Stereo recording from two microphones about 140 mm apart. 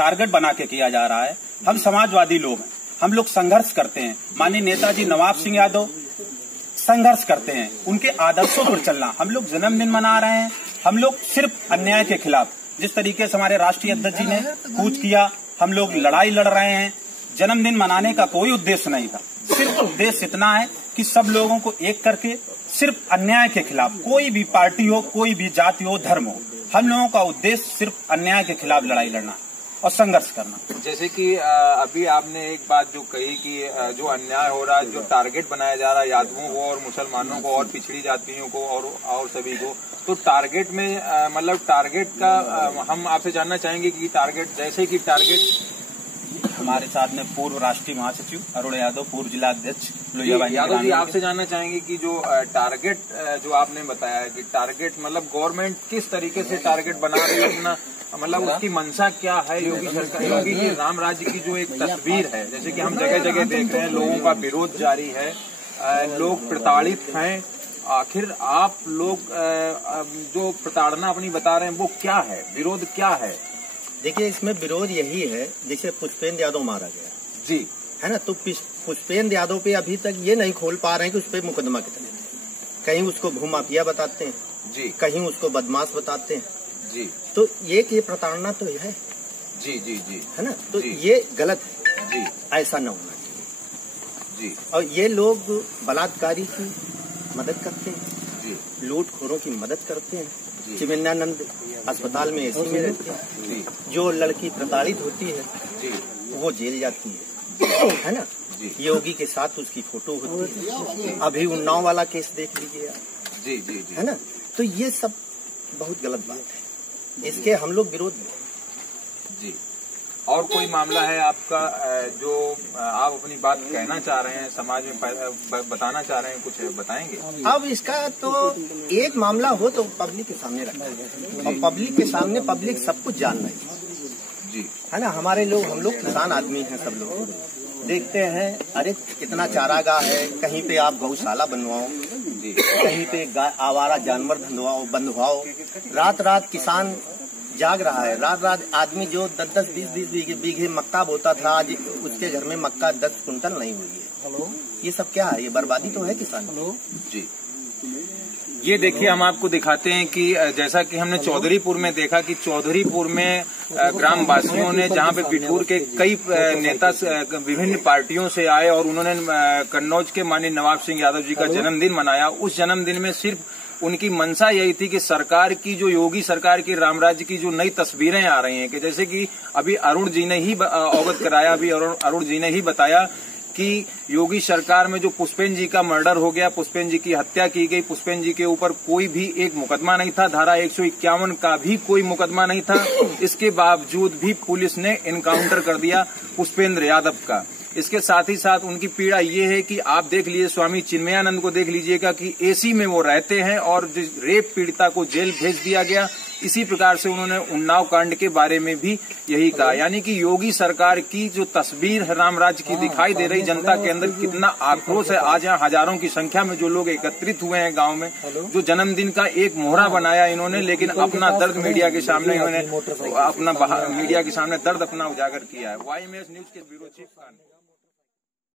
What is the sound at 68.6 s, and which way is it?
Cricket, centre (ahead or behind).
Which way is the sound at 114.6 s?
5° right (ahead or behind).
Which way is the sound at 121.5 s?
15° left (ahead or behind).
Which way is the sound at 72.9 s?
10° left (ahead or behind).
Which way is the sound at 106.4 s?
Centre (ahead or behind).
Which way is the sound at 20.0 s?
10° right (ahead or behind).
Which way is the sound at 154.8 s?
10° right (ahead or behind).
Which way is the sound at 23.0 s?
10° right (ahead or behind).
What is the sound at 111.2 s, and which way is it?
Speech, 10° right (ahead or behind).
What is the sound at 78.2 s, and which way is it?
Cricket, 5° right (ahead or behind).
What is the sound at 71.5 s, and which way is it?
Speech, 5° left (ahead or behind).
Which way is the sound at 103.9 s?
Centre (ahead or behind).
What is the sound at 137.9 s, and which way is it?
Speech, 10° right (ahead or behind).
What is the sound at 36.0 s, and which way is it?
Speech, 5° left (ahead or behind).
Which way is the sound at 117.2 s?
Centre (ahead or behind).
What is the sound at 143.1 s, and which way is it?
Speech, 10° right (ahead or behind).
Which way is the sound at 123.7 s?
15° left (ahead or behind).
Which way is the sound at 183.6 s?
5° right (ahead or behind).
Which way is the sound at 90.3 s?
Centre (ahead or behind).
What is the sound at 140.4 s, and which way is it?
Speech, 15° right (ahead or behind).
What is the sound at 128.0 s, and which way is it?
Speech, 15° right (ahead or behind).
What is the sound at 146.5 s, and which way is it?
Speech, centre (ahead or behind).